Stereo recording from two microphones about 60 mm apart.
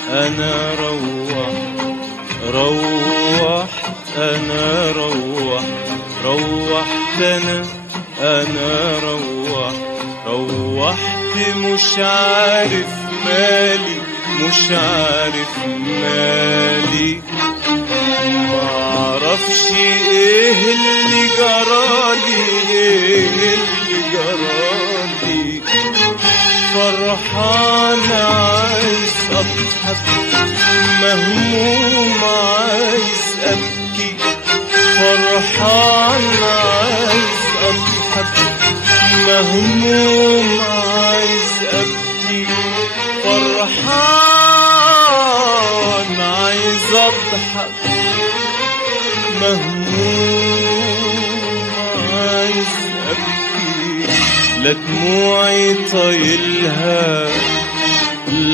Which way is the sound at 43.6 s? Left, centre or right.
Left.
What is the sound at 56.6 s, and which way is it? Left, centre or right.
Carnatic music, left.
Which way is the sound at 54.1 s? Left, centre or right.
Left.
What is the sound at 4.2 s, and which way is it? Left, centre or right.
Music, left.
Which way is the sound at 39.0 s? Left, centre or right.
Left.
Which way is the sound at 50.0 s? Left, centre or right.
Left.